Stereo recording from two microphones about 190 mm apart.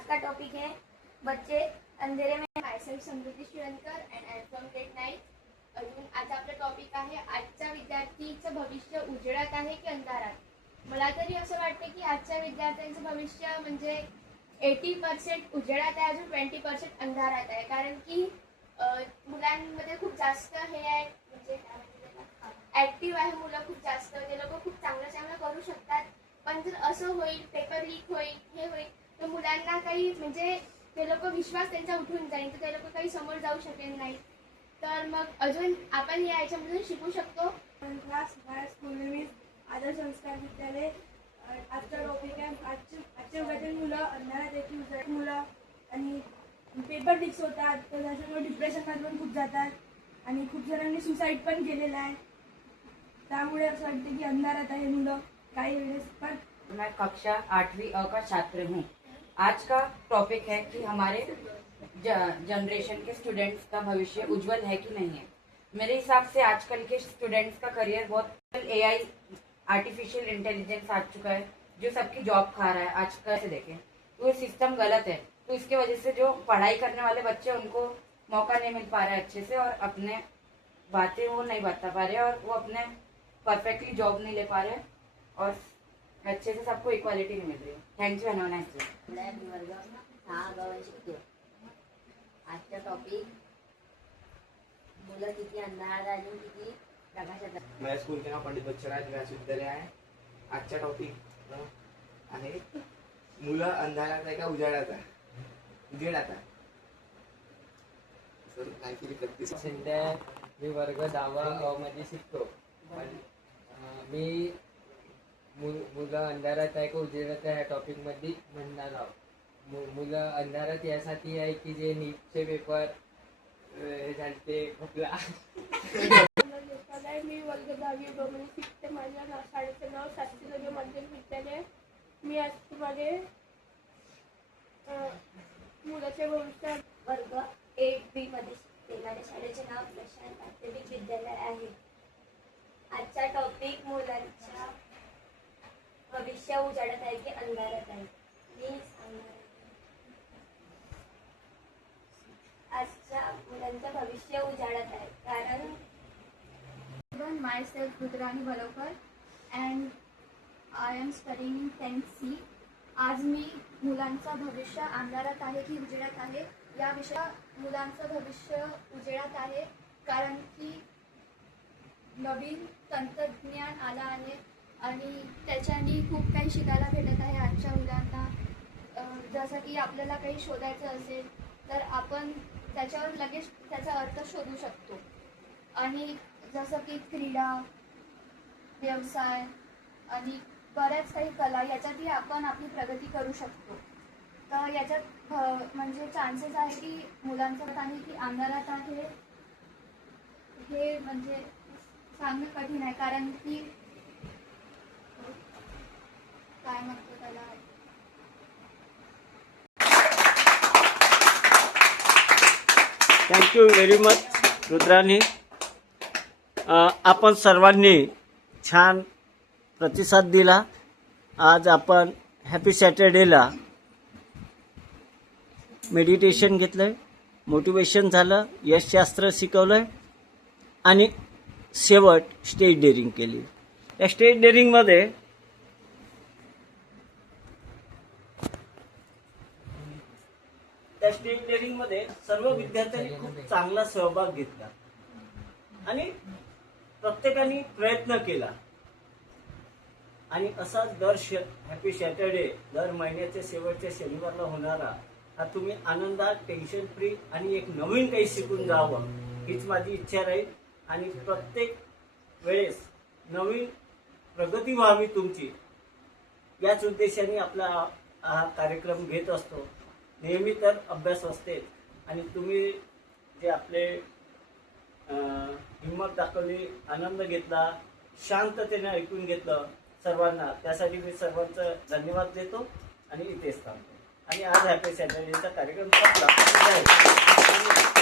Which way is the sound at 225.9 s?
20° right (ahead or behind).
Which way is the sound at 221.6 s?
20° right (ahead or behind).